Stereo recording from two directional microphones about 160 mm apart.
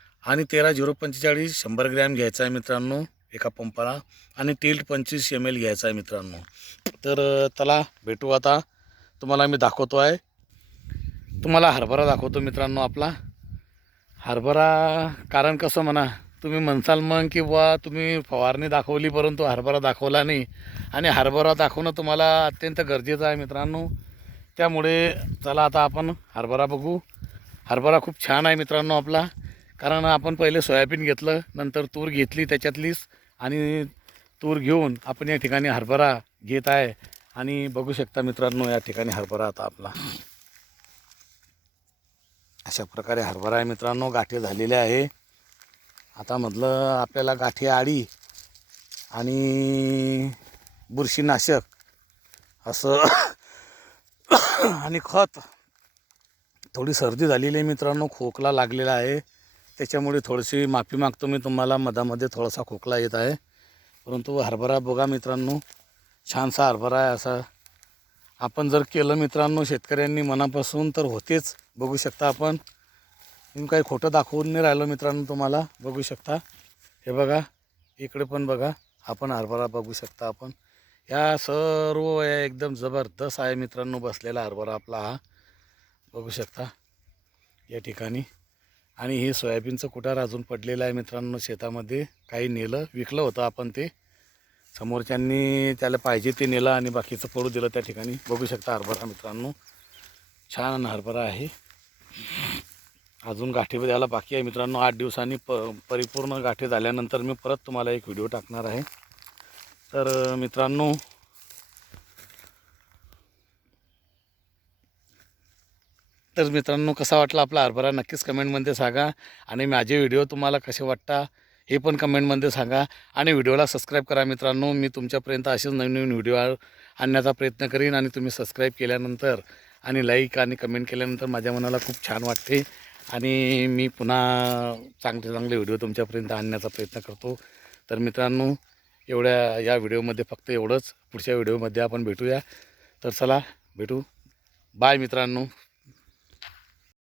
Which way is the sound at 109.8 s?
35° left (ahead or behind).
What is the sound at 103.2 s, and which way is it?
Speech, 40° left (ahead or behind).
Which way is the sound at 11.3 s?
5° left (ahead or behind).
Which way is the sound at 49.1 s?
20° left (ahead or behind).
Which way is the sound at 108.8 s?
15° right (ahead or behind).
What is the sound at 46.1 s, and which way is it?
Speech, 25° left (ahead or behind).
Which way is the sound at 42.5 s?
20° left (ahead or behind).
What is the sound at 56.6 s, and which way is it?
Speech, 20° left (ahead or behind).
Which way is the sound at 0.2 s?
30° left (ahead or behind).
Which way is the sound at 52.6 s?
20° left (ahead or behind).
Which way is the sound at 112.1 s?
90° right.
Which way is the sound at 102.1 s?
45° left (ahead or behind).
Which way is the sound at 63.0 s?
30° left (ahead or behind).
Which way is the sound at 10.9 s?
15° left (ahead or behind).